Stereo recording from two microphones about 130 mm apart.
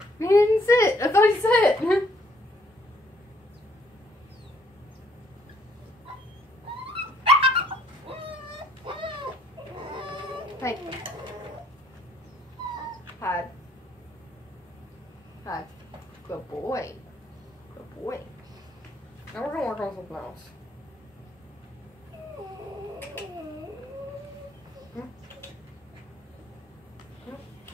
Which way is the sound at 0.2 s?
20° left (ahead or behind).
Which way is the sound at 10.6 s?
20° left (ahead or behind).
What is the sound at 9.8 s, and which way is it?
Baby cry, 40° right (ahead or behind).